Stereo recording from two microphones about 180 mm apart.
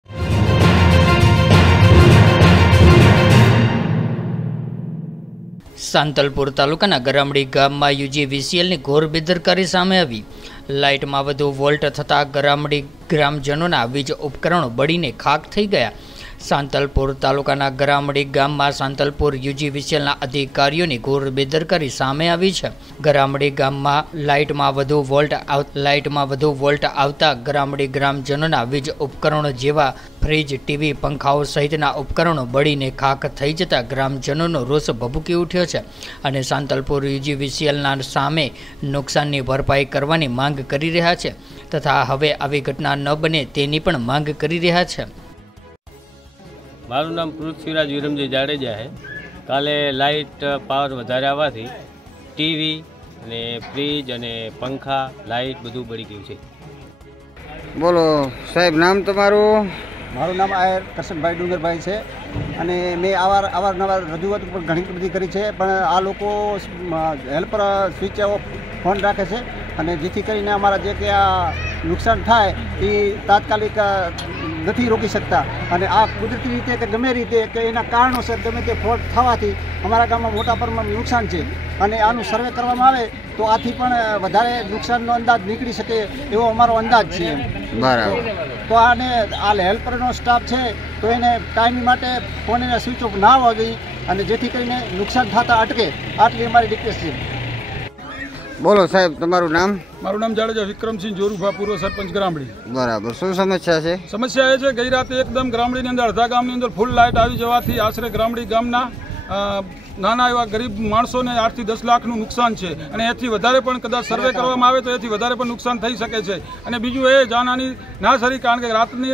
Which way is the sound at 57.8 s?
10° right (ahead or behind).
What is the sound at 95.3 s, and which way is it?
Speech, 15° right (ahead or behind).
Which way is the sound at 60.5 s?
20° right (ahead or behind).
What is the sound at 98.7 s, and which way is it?
Speech, 5° right (ahead or behind).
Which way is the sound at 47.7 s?
Centre (ahead or behind).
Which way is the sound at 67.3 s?
25° right (ahead or behind).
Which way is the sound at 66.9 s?
10° right (ahead or behind).